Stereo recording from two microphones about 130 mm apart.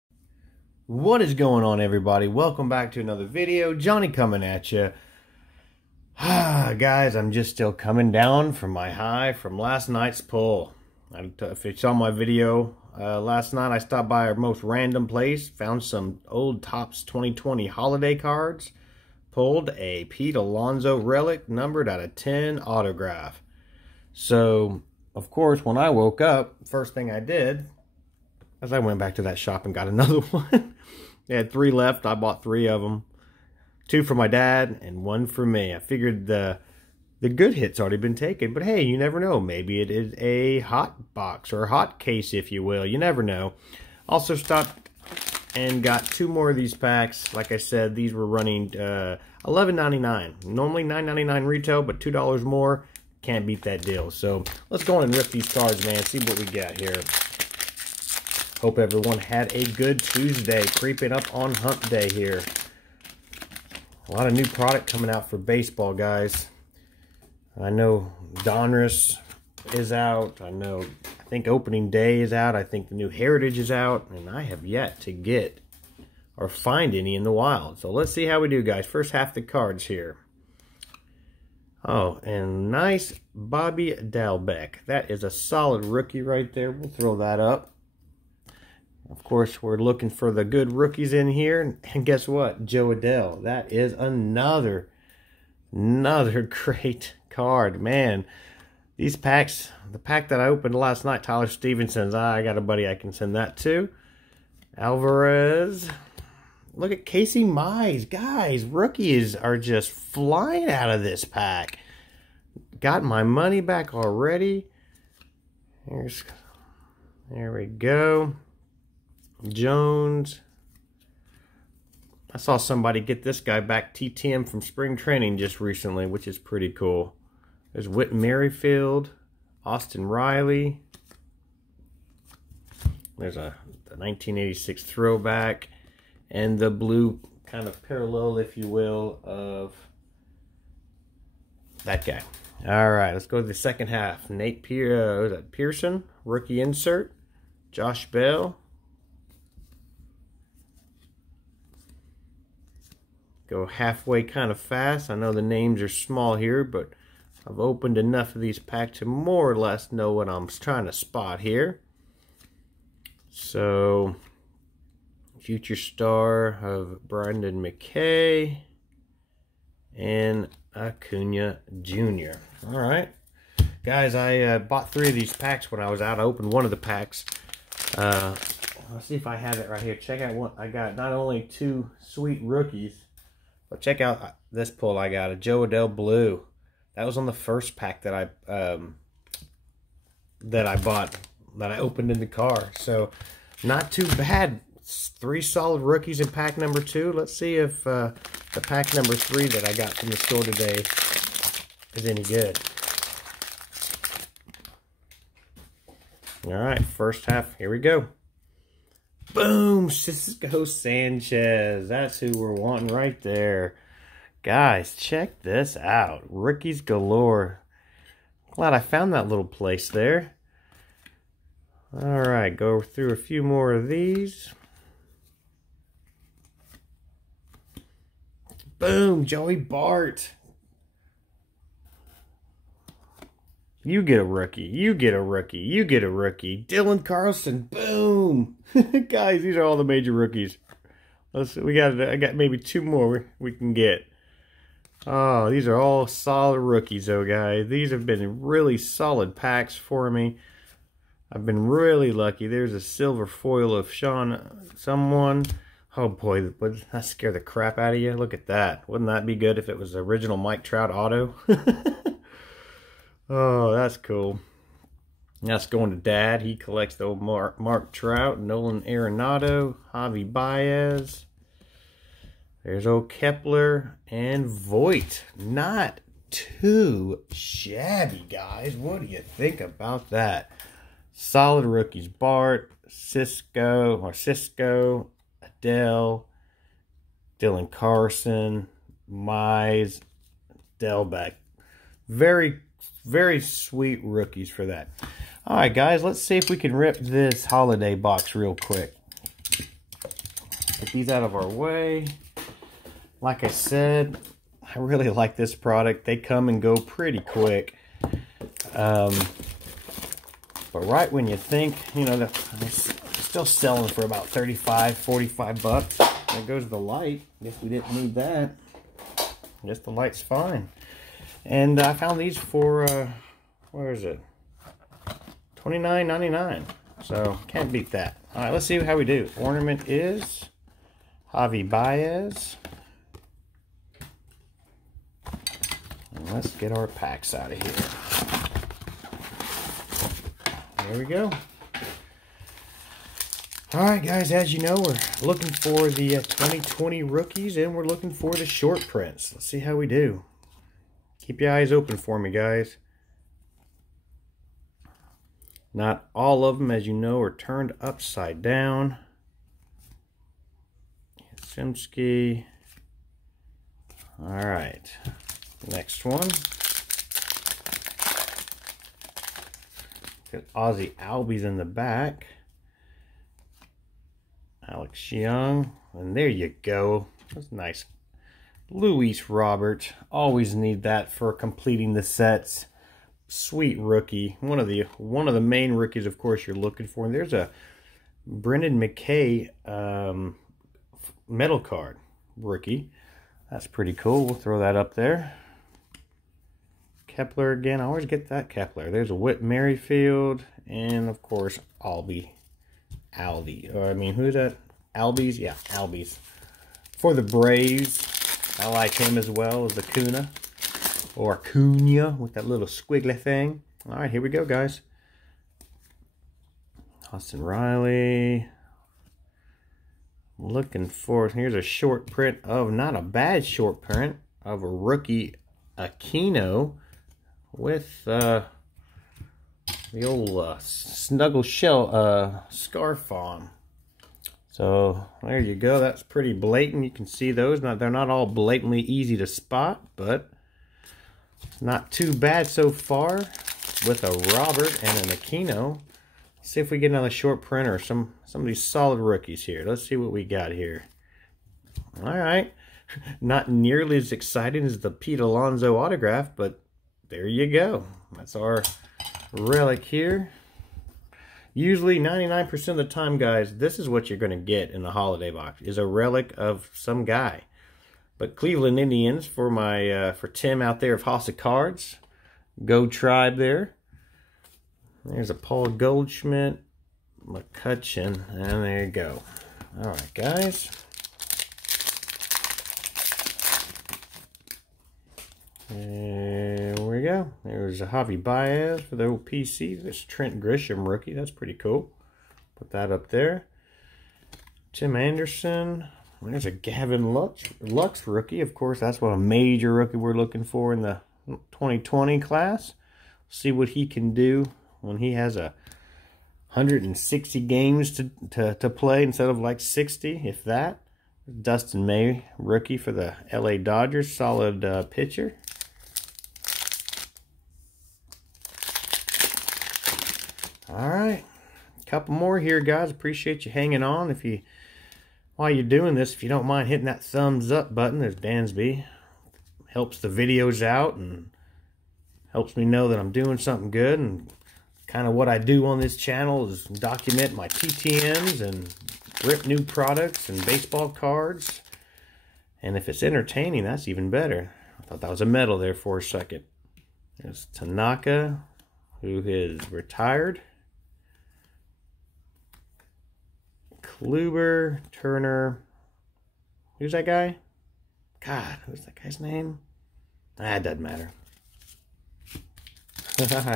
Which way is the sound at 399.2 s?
Centre (ahead or behind).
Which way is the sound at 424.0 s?
Centre (ahead or behind).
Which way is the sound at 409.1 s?
15° left (ahead or behind).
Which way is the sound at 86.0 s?
20° right (ahead or behind).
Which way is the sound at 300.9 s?
25° right (ahead or behind).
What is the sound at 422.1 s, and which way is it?
Speech, 15° left (ahead or behind).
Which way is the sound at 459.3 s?
20° left (ahead or behind).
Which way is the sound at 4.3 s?
40° left (ahead or behind).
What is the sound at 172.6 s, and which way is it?
Speech, 45° left (ahead or behind).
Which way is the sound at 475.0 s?
25° left (ahead or behind).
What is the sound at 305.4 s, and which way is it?
Speech, centre (ahead or behind).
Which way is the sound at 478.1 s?
25° left (ahead or behind).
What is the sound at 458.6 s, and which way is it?
Cutlery, 70° right (ahead or behind).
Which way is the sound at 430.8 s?
5° left (ahead or behind).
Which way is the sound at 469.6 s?
5° left (ahead or behind).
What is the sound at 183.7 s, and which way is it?
Speech, centre (ahead or behind).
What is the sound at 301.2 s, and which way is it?
Speech, 10° right (ahead or behind).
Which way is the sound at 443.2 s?
Centre (ahead or behind).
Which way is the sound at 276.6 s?
30° left (ahead or behind).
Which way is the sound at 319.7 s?
35° left (ahead or behind).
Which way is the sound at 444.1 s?
5° right (ahead or behind).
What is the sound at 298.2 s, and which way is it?
Speech, 10° right (ahead or behind).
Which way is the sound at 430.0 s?
20° left (ahead or behind).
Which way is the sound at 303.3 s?
Centre (ahead or behind).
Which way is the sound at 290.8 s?
15° left (ahead or behind).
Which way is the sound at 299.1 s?
70° right (ahead or behind).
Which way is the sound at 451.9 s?
5° left (ahead or behind).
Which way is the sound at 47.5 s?
15° left (ahead or behind).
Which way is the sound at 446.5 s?
10° left (ahead or behind).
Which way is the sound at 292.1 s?
10° left (ahead or behind).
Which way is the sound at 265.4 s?
5° left (ahead or behind).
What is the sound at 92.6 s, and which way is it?
Speech, 55° right (ahead or behind).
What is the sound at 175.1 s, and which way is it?
Speech, 10° left (ahead or behind).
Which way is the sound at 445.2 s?
10° left (ahead or behind).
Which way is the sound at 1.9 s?
25° left (ahead or behind).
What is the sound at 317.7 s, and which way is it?
Speech, 65° right (ahead or behind).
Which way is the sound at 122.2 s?
5° left (ahead or behind).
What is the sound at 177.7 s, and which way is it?
Crumpling, 10° right (ahead or behind).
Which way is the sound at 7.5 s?
Centre (ahead or behind).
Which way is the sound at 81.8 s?
5° left (ahead or behind).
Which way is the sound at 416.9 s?
Centre (ahead or behind).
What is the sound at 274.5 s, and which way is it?
Speech, 15° left (ahead or behind).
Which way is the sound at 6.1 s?
5° left (ahead or behind).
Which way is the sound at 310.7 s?
10° left (ahead or behind).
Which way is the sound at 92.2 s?
15° right (ahead or behind).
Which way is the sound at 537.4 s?
5° right (ahead or behind).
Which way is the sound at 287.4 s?
15° left (ahead or behind).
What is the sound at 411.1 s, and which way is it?
Speech, 10° left (ahead or behind).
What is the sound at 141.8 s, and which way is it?
Speech, 5° left (ahead or behind).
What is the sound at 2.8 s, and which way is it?
Speech, centre (ahead or behind).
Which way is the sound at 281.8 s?
20° left (ahead or behind).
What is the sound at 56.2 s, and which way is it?
Speech, 15° right (ahead or behind).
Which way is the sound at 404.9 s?
35° left (ahead or behind).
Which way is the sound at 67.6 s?
30° left (ahead or behind).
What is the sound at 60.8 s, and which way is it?
Speech, 20° left (ahead or behind).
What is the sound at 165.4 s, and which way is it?
Speech, centre (ahead or behind).